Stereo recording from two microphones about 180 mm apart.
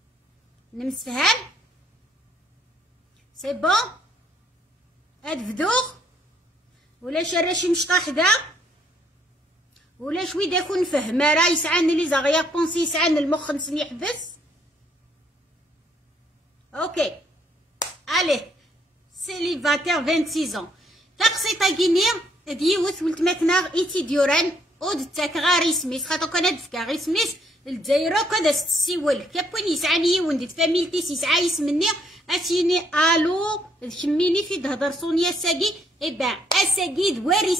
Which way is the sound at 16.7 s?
Centre (ahead or behind).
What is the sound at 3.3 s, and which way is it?
A woman's voice, centre (ahead or behind).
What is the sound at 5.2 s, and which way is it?
A woman's voice, 5° left (ahead or behind).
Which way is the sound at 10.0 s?
Centre (ahead or behind).